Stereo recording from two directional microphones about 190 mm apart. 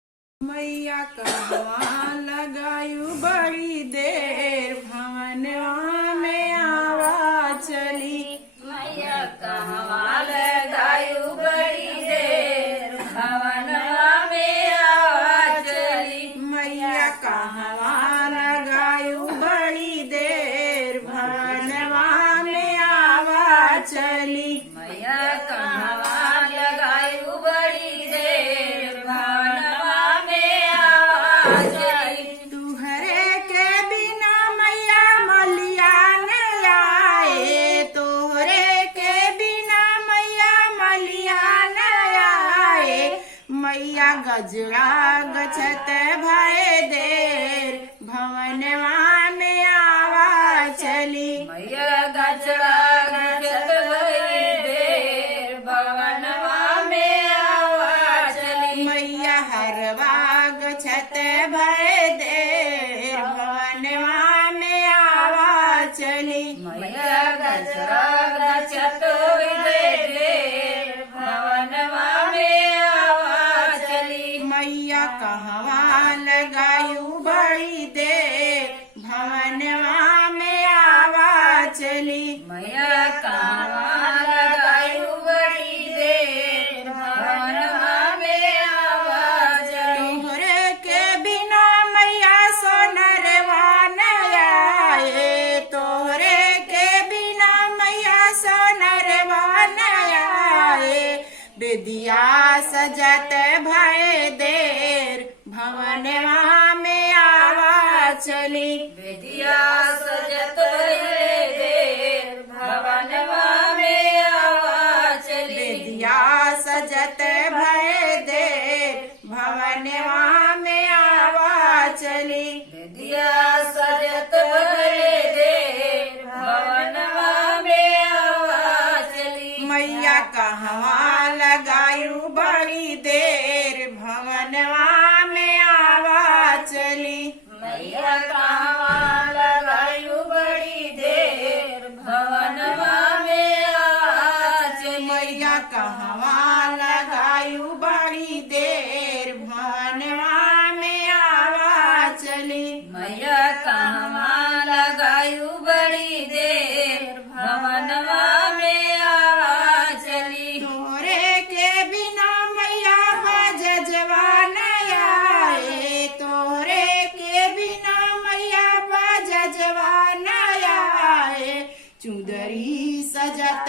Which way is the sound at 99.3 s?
55° left (ahead or behind).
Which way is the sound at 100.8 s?
55° left (ahead or behind).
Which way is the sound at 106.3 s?
55° left (ahead or behind).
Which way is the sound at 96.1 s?
55° left (ahead or behind).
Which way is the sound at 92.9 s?
55° left (ahead or behind).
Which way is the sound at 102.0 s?
55° left (ahead or behind).